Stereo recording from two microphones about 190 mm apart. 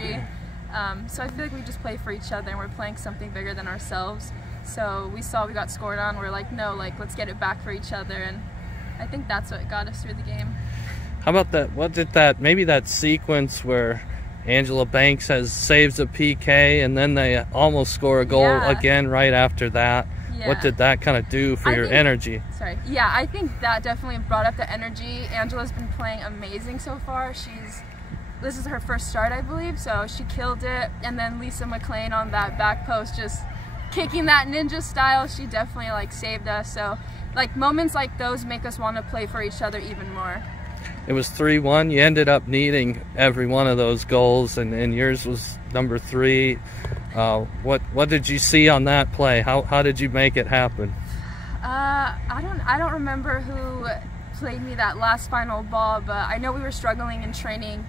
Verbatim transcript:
Um, so I feel like we just play for each other and we're playing something bigger than ourselves. So we saw we got scored on, we're like, no, like let's get it back for each other, and I think that's what got us through the game. How about that, what did that, maybe that sequence where Angela Banks has saves a P K and then they almost score a goal yeah. again right after that. Yeah. What did that kind of do for I your think, energy? Sorry. Yeah, I think that definitely brought up the energy. Angela's been playing amazing so far. She's This is her first start, I believe, so she killed it. And then Lisa McLean on that back post, just kicking that ninja style, she definitely like saved us. So like moments like those make us want to play for each other even more. It was three one. You ended up needing every one of those goals, and, and yours was number three. Uh, what what did you see on that play? How how did you make it happen? Uh, I don't I don't remember who played me that last final ball, but I know we were struggling in training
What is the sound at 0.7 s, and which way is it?
Speech, centre (ahead or behind).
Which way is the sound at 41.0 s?
10° left (ahead or behind).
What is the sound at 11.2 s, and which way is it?
Speech, 10° left (ahead or behind).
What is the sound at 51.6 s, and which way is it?
A woman's voice, centre (ahead or behind).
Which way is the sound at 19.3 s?
10° left (ahead or behind).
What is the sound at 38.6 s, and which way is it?
A woman's voice, centre (ahead or behind).